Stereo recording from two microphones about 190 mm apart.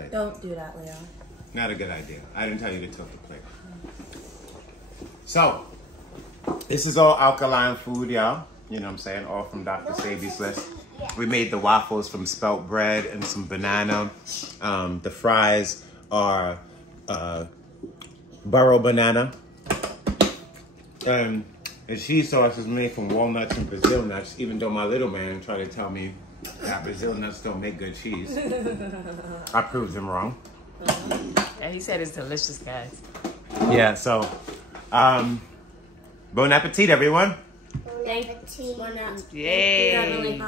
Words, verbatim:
Don't do that, Leo. Not a good idea. I didn't tell you to tilt the plate. So, this is all alkaline food, y'all. You know what I'm saying? All from Doctor Sebi's list. We made the waffles from spelt bread and some banana. Um, the fries are uh, burro banana. And the cheese sauce is made from walnuts and Brazil nuts, even though my little man tried to tell me that Brazil nuts don't make good cheese. I proved him wrong. Yeah, he said it's delicious, guys. Yeah, so, um, bon appetit, everyone. Bon appetit. Bon appetit. Yay.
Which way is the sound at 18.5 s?
20° left (ahead or behind).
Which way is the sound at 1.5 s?
60° left (ahead or behind).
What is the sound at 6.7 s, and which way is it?
Speech, 30° left (ahead or behind).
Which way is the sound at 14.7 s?
20° left (ahead or behind).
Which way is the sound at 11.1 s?
5° left (ahead or behind).